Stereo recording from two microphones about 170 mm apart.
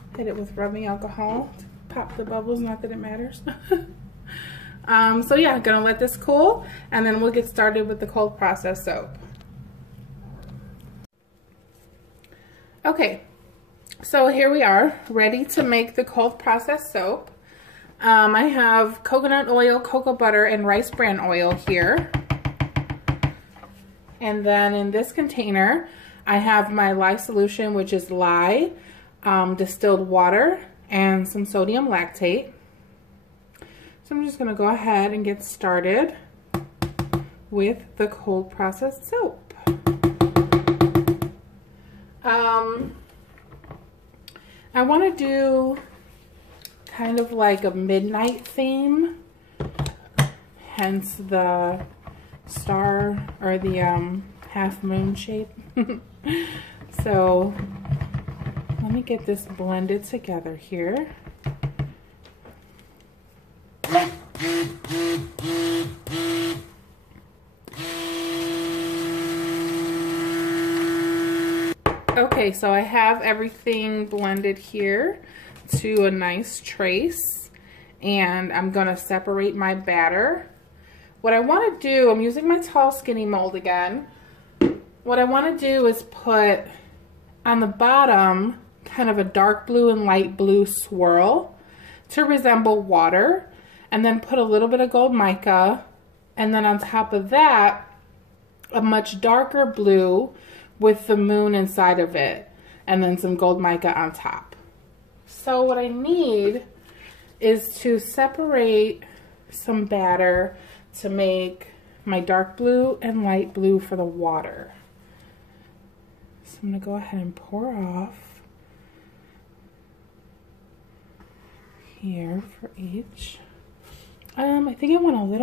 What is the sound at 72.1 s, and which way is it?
A woman's voice, 55° left (ahead or behind).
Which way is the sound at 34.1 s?
55° left (ahead or behind).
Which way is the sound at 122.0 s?
55° left (ahead or behind).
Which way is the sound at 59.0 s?
50° left (ahead or behind).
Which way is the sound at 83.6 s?
60° left (ahead or behind).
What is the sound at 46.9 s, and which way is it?
Speech, 50° left (ahead or behind).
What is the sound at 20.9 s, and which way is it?
Speech, 55° left (ahead or behind).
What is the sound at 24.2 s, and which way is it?
A woman's voice, 50° left (ahead or behind).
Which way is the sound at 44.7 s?
55° left (ahead or behind).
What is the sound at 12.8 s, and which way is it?
A woman's voice, 55° left (ahead or behind).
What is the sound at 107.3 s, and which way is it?
Speech, 50° left (ahead or behind).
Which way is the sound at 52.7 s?
50° left (ahead or behind).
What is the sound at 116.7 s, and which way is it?
Speech, 55° left (ahead or behind).